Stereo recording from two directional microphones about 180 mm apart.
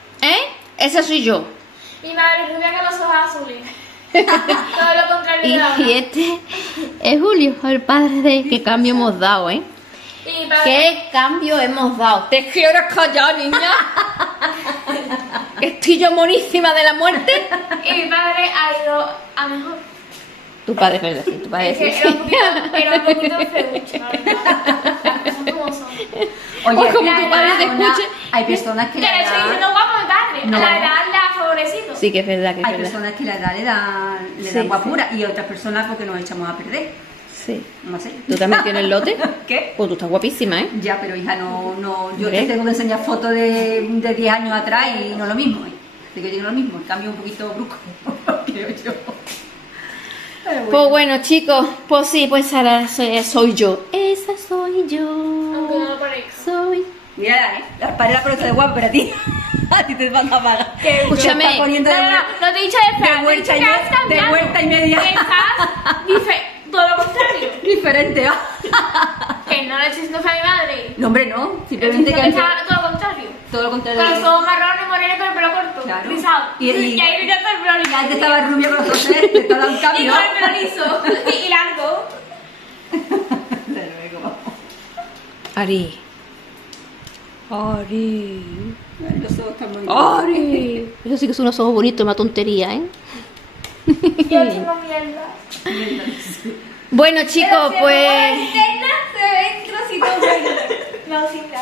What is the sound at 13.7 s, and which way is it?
Snicker, 25° right (ahead or behind).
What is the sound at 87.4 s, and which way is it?
A woman's voice, centre (ahead or behind).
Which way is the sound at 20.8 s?
Centre (ahead or behind).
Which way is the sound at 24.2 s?
40° right (ahead or behind).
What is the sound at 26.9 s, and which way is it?
A woman's voice, 5° right (ahead or behind).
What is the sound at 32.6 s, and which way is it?
A woman's voice, 15° right (ahead or behind).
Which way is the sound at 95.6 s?
Centre (ahead or behind).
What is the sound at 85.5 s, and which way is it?
A woman's voice, centre (ahead or behind).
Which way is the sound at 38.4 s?
10° right (ahead or behind).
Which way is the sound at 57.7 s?
35° right (ahead or behind).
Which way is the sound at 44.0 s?
15° right (ahead or behind).